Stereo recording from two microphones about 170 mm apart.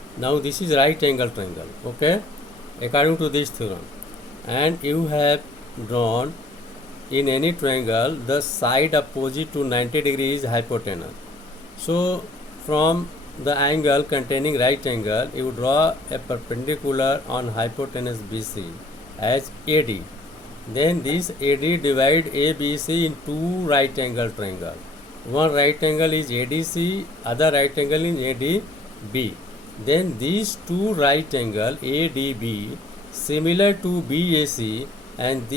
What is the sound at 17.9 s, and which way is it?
Speech, 25° left (ahead or behind).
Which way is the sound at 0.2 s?
25° left (ahead or behind).